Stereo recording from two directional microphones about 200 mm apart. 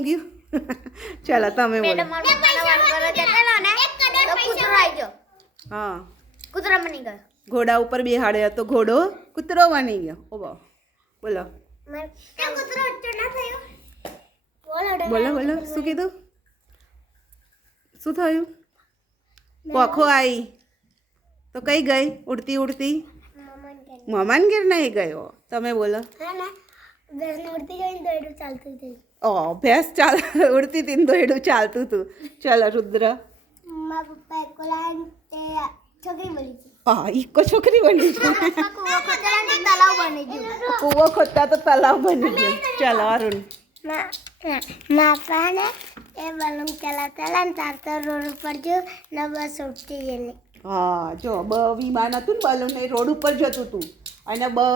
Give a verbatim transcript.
ચાલો તમે બોલો. હા કૂતરો બની ગયો. ઘોડા ઉપર બેહાડ્યો તો ઘોડો કૂતરો બની ગયો. ઓ બા બોલો બોલો બોલો શું કીધું? શું થયું? કોખો આવી તો કઈ ગઈ? ઉડતી ઉડતી મમાન ઘેર નહીં ગયો. તમે બોલો. ઓ ભેંસ ચાલ ઉડતી હતી તો એડું ચાલતું હતું. ચલો રુદ્ર. હા ઈકો છોકરી બની છે. કૂવો ખોદતા તો તલાવ બની ગયો. ચલો અરુણ. માપા ને એ બલૂન ચલાવતા હતા ને તાર તો રોડ ઉપર જો ને બસ ઉડતી ગયેલી. હા જો બ વિમાન હતું ને બલૂન એ રોડ ઉપર જતું હતું અને બ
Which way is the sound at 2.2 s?
25° left (ahead or behind).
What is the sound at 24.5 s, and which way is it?
A child's voice, 5° right (ahead or behind).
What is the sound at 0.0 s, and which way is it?
Speech, centre (ahead or behind).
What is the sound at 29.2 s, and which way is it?
A woman's voice, centre (ahead or behind).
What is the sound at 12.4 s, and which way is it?
A child's voice, 40° left (ahead or behind).